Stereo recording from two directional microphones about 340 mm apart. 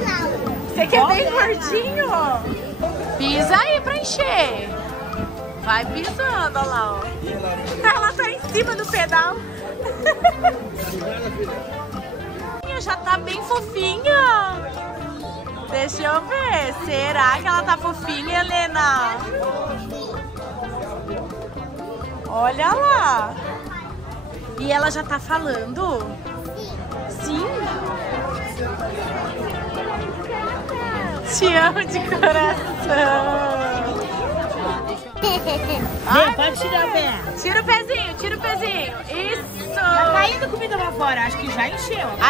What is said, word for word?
Você quer bem gordinho? Pisa aí pra encher. Vai pisando, olha lá, ó. Ela tá em cima do pedal. Já tá bem fofinha. Deixa eu ver. Será que ela tá fofinha, Helena? Olha lá. E ela já tá falando? Sim. Te amo de coração. Vem, pode tirar o pé. Tira o pezinho, tira o pezinho. Isso. Tá caindo comida lá fora. Acho que já encheu.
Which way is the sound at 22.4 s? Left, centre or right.
Centre.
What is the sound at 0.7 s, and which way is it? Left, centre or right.
A woman's voice, centre.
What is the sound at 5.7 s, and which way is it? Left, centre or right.
A woman's voice, centre.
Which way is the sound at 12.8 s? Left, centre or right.
Centre.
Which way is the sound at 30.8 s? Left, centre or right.
Centre.